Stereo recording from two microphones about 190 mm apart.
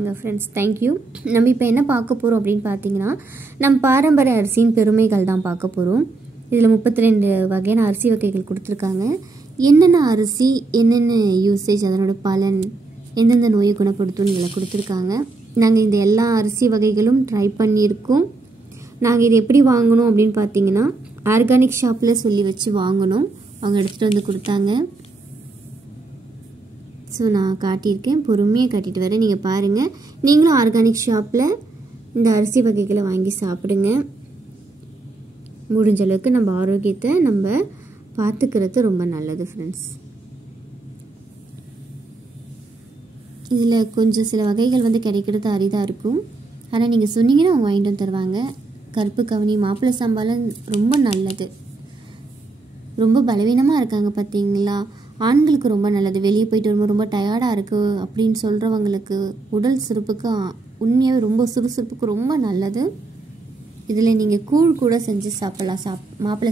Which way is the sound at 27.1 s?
20° right (ahead or behind).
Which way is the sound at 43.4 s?
20° right (ahead or behind).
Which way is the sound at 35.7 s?
10° right (ahead or behind).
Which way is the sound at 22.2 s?
25° right (ahead or behind).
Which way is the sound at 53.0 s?
20° right (ahead or behind).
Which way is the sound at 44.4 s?
25° right (ahead or behind).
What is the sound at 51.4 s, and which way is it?
A woman's voice, 25° right (ahead or behind).